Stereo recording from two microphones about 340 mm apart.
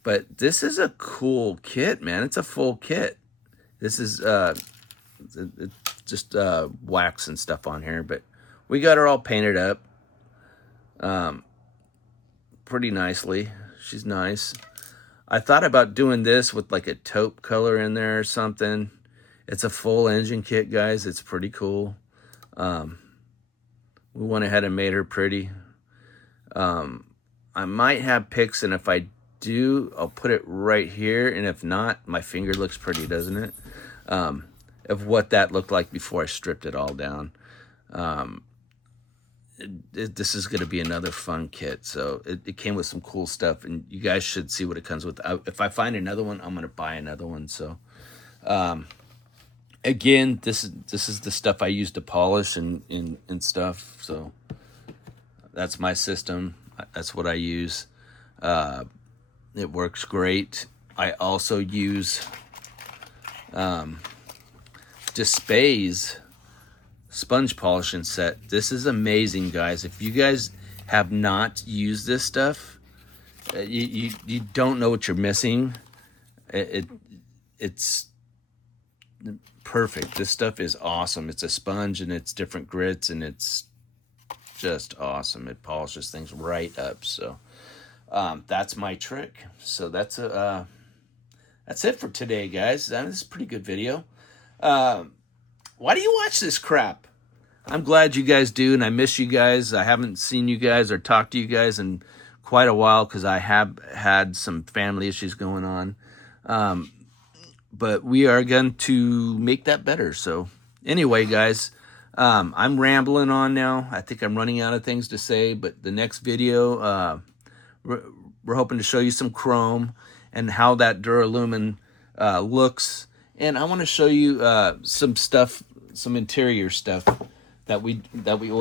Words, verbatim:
But this is a cool kit, man. It's a full kit. This is uh, just uh, wax and stuff on here, but we got her all painted up um, pretty nicely. She's nice. I thought about doing this with like a taupe color in there or something. It's a full engine kit, guys. It's pretty cool. Um, we went ahead and made her pretty. Um, I might have pics, and if I do, I'll put it right here, and if not, my finger looks pretty, doesn't it? Um, of what that looked like before I stripped it all down. Um, it, it, this is going to be another fun kit, so it, it came with some cool stuff, and you guys should see what it comes with. I, if I find another one, I'm going to buy another one. So um, again, this is this is the stuff I use to polish and, and, and stuff, so that's my system. That's what I use. Uh, It works great. I also use um, Dispays sponge polishing set. This is amazing, guys. If you guys have not used this stuff, you you, you don't know what you're missing. It, it it's perfect. This stuff is awesome. It's a sponge and it's different grits and it's just awesome. It polishes things right up. So. Um, that's my trick. So that's a, uh, that's it for today, guys. I mean, this is a pretty good video. Um, why do you watch this crap? I'm glad you guys do, and I miss you guys. I haven't seen you guys or talked to you guys in quite a while because I have had some family issues going on. Um, but we are going to make that better. So anyway, guys, um, I'm rambling on now. I think I'm running out of things to say, but the next video, uh, We're, we're hoping to show you some chrome and how that Duralumin uh, looks. And I want to show you uh, some stuff, some interior stuff that we that we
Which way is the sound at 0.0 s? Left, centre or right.
Centre.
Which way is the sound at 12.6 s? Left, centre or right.
Centre.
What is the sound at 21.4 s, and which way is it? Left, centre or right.
Speech, centre.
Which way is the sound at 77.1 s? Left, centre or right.
Centre.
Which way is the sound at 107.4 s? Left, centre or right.
Centre.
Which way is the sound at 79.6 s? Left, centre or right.
Centre.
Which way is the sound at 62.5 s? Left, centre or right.
Left.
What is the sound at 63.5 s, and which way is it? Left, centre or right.
Speech, centre.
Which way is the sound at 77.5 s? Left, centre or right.
Centre.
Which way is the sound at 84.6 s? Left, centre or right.
Centre.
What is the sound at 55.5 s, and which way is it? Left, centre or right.
Speech, centre.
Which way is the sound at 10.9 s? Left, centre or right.
Centre.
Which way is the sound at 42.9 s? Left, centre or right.
Centre.